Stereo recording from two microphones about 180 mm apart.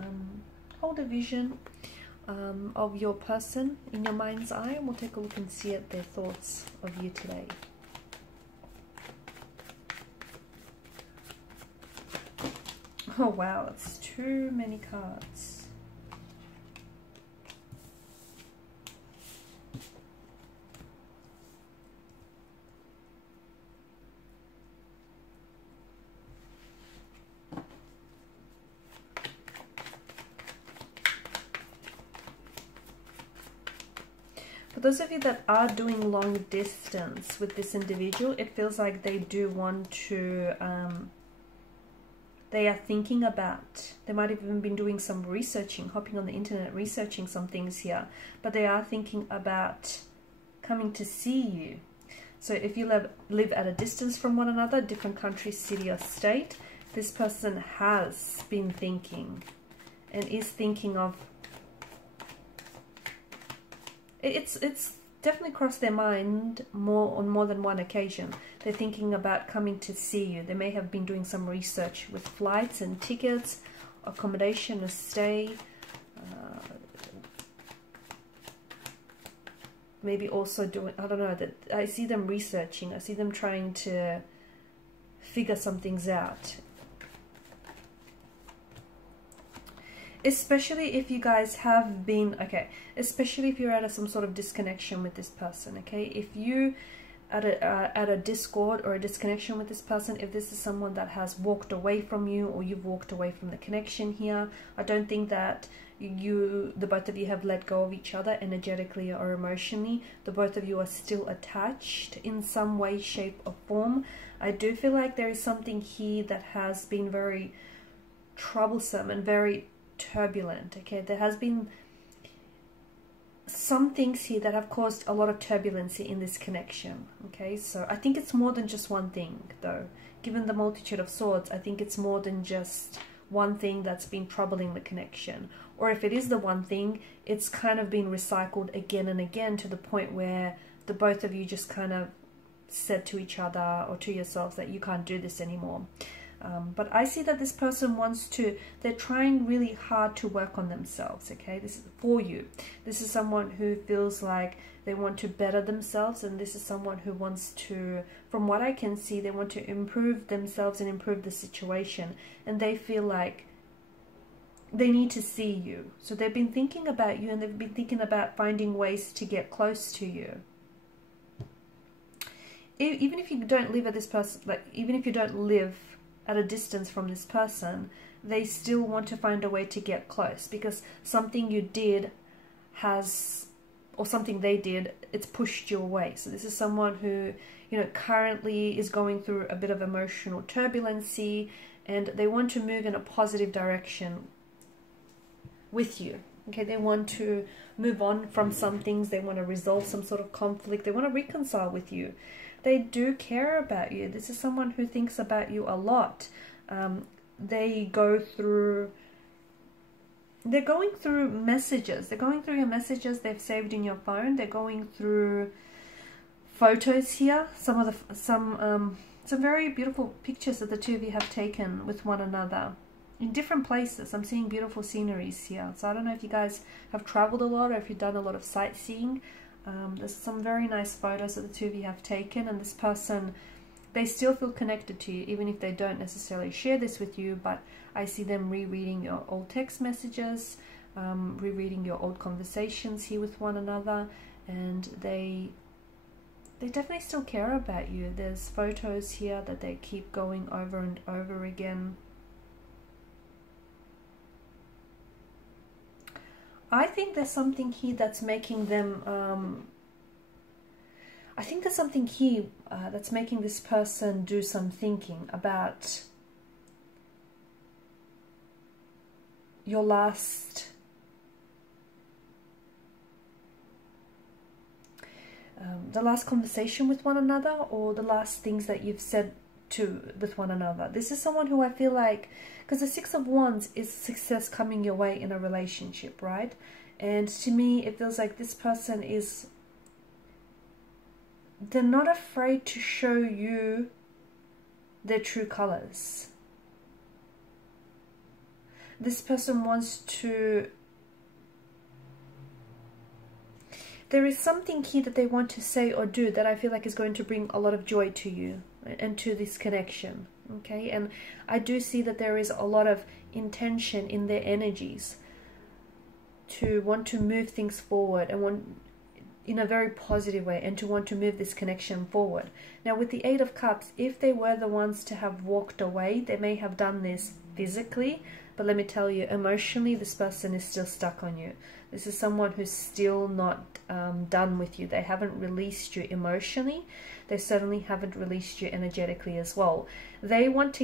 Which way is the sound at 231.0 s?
50° right (ahead or behind).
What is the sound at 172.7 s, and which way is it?
A woman's voice, 50° right (ahead or behind).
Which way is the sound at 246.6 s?
45° right (ahead or behind).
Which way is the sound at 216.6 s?
50° right (ahead or behind).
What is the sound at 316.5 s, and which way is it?
Speech, 55° right (ahead or behind).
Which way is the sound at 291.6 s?
55° right (ahead or behind).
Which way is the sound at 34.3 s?
45° right (ahead or behind).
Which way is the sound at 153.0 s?
50° right (ahead or behind).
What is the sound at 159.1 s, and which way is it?
A woman's voice, 45° right (ahead or behind).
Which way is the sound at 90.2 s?
50° right (ahead or behind).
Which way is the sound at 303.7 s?
50° right (ahead or behind).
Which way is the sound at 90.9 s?
50° right (ahead or behind).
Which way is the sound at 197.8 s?
35° right (ahead or behind).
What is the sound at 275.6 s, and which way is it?
Speech, 50° right (ahead or behind).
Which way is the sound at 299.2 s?
55° right (ahead or behind).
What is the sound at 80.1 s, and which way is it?
Speech, 45° right (ahead or behind).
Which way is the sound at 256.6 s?
50° right (ahead or behind).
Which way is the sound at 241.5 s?
50° right (ahead or behind).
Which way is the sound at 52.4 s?
50° right (ahead or behind).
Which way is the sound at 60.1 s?
45° right (ahead or behind).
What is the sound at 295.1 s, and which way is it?
Speech, 55° right (ahead or behind).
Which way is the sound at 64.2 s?
45° right (ahead or behind).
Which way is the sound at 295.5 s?
55° right (ahead or behind).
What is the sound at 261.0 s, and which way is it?
A woman's voice, 50° right (ahead or behind).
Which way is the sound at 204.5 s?
50° right (ahead or behind).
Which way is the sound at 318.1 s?
50° right (ahead or behind).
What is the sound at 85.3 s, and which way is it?
Speech, 45° right (ahead or behind).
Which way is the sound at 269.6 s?
55° right (ahead or behind).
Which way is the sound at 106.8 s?
45° right (ahead or behind).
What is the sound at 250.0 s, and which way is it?
A woman's voice, 45° right (ahead or behind).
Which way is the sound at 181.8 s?
45° right (ahead or behind).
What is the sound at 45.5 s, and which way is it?
A woman's voice, 50° right (ahead or behind).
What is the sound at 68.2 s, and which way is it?
Speech, 45° right (ahead or behind).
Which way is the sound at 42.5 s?
50° right (ahead or behind).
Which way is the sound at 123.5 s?
45° right (ahead or behind).